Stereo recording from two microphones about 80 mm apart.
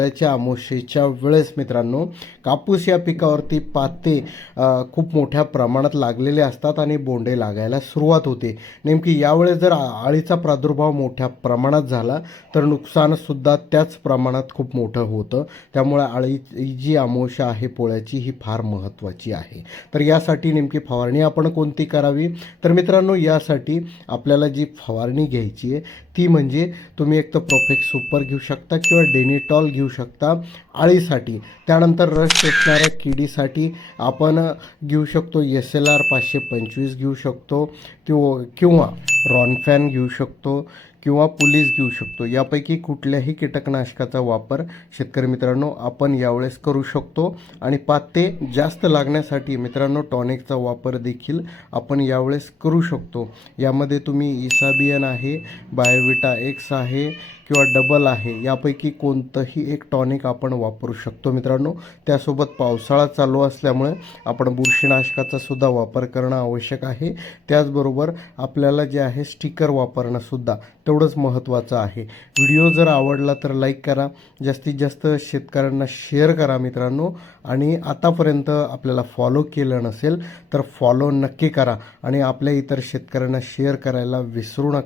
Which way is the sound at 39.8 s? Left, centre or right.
Left.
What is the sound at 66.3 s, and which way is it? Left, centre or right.
Speech, left.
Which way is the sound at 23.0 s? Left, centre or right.
Left.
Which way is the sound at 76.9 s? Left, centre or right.
Centre.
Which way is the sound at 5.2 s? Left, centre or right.
Left.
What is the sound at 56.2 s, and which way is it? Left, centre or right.
Speech, left.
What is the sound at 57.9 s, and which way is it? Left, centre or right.
A man's voice, left.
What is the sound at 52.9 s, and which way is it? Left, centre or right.
A man's voice, centre.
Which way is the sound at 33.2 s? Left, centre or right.
Left.